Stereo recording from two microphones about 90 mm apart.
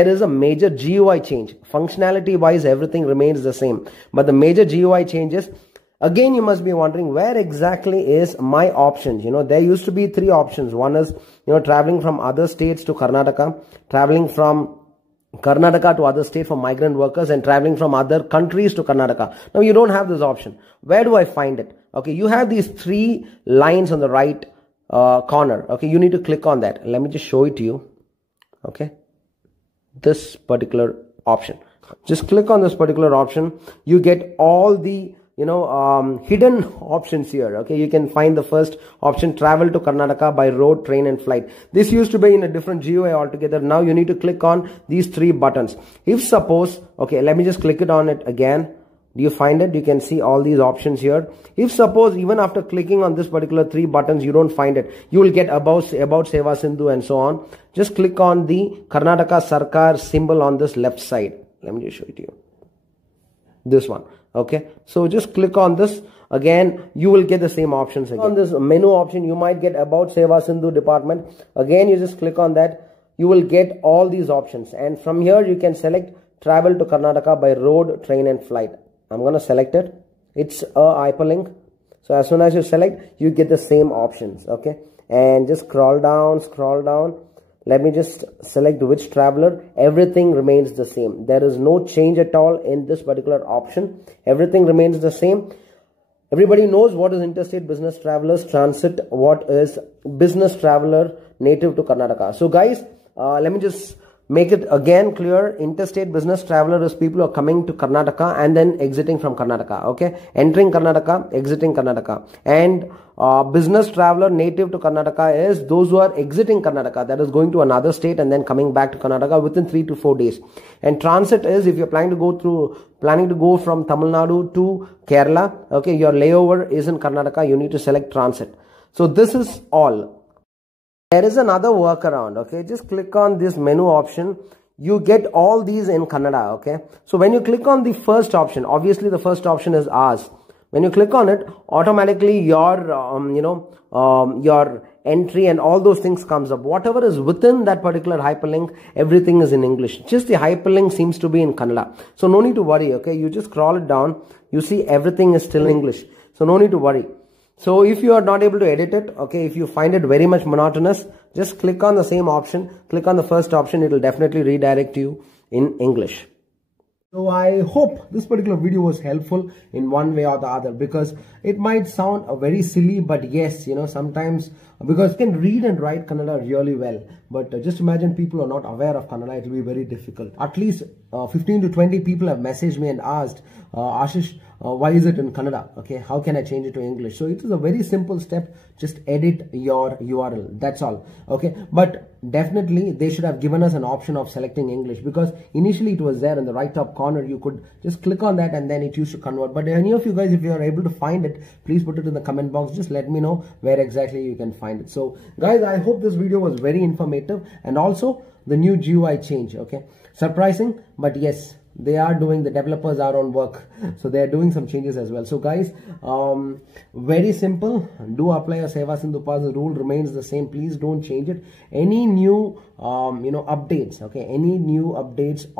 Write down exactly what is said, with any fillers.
There is a major G U I change. Functionality wise, everything remains the same. But the major G U I changes, again, you must be wondering where exactly is my options. You know, there used to be three options. One is, you know, traveling from other states to Karnataka, traveling from Karnataka to other state for migrant workers, and traveling from other countries to Karnataka. Now, you don't have this option. Where do I find it? Okay, you have these three lines on the right uh, corner. Okay, you need to click on that. Let me just show it to you. Okay, this particular option. Just click on this particular option. You get all the you know um, hidden options here. Okay, you can find the first option, travel to Karnataka by road, train and flight. This used to be in a different G U I altogether. Now you need to click on these three buttons. If suppose, okay, let me just click it on it again. Do you find it? You can see all these options here. If suppose even after clicking on this particular three buttons, you don't find it, you will get about, about Seva Sindhu and so on. Just click on the Karnataka Sarkar symbol on this left side. Let me just show it to you. This one. Okay. So just click on this. Again, you will get the same options again. On this menu option, you might get about Seva Sindhu department. Again, you just click on that. You will get all these options. And from here, you can select travel to Karnataka by road, train and flight. I'm going to select it. It's a hyperlink. So as soon as you select, you get the same options. Okay. And just scroll down, scroll down. Let me just select which traveler. Everything remains the same. There is no change at all in this particular option. Everything remains the same. Everybody knows what is interstate business travelers transit, what is business traveler native to Karnataka. So guys, uh, let me just make it again clear. Interstate business traveler is people who are coming to Karnataka and then exiting from Karnataka. Okay, entering Karnataka, exiting Karnataka. And uh, business traveler native to Karnataka is those who are exiting Karnataka, that is going to another state and then coming back to Karnataka within three to four days. And transit is if you're planning to go through, planning to go from Tamil Nadu to Kerala. Okay, your layover is in Karnataka. You need to select transit. So this is all. There is another workaround. Okay, just click on this menu option. You get all these in Kannada. Okay, so when you click on the first option, obviously the first option is ours. When you click on it, automatically your um, you know um, your entry and all those things comes up. Whatever is within that particular hyperlink, everything is in English. Just the hyperlink seems to be in Kannada. So no need to worry. Okay, you just scroll it down. You see everything is still in English. So no need to worry. So if you are not able to edit it, okay, if you find it very much monotonous, just click on the same option, click on the first option, it will definitely redirect you in English. So I hope this particular video was helpful in one way or the other, because it might sound uh, very silly, but yes, you know, sometimes because you can read and write Kannada really well, but uh, just imagine people are not aware of Kannada, it will be very difficult. At least uh, fifteen to twenty people have messaged me and asked, uh, Ashish, uh, why is it in Kannada? Okay, how can I change it to English? So it is a very simple step. Just edit your U R L. That's all. Okay, but definitely they should have given us an option of selecting English, because initially it was there in the right top corner. You could just click on that and then it used to convert. But any of you guys, if you are able to find it, please put it in the comment box. Just let me know where exactly you can find it. So guys, I hope this video was very informative, and also the new G U I change. Okay, surprising, but yes, they are doing, the developers are on work, so they are doing some changes as well. So guys, um very simple, do apply a Seva Sindhu pass. The rule remains the same. Please don't change it. Any new um you know updates, okay, any new updates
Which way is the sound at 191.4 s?
15° left (ahead or behind).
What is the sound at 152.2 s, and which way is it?
Speech, 15° left (ahead or behind).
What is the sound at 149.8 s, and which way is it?
Speech, 10° left (ahead or behind).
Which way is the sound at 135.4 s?
40° left (ahead or behind).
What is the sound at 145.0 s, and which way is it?
Speech, 15° left (ahead or behind).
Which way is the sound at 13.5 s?
35° left (ahead or behind).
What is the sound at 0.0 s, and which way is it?
Speech, 10° left (ahead or behind).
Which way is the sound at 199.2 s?
5° left (ahead or behind).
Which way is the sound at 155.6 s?
40° left (ahead or behind).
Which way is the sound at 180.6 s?
15° left (ahead or behind).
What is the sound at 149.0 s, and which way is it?
Speech, 20° left (ahead or behind).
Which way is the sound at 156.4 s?
15° left (ahead or behind).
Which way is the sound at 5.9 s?
50° left (ahead or behind).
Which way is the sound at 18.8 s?
25° left (ahead or behind).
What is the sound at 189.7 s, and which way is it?
Speech, 15° left (ahead or behind).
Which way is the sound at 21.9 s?
5° left (ahead or behind).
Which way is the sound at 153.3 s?
25° left (ahead or behind).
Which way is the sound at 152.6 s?
40° left (ahead or behind).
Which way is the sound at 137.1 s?
20° left (ahead or behind).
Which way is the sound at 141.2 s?
Centre (ahead or behind).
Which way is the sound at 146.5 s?
Centre (ahead or behind).